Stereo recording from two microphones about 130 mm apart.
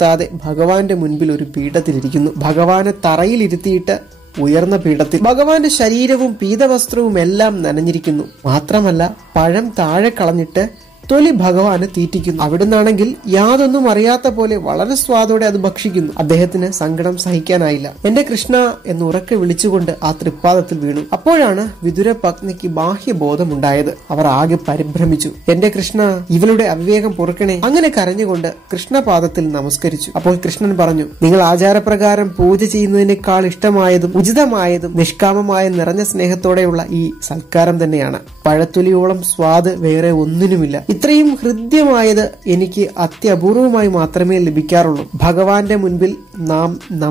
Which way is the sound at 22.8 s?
25° right (ahead or behind).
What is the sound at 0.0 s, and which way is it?
Speech, 35° right (ahead or behind).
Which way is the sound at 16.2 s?
25° right (ahead or behind).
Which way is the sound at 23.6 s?
30° right (ahead or behind).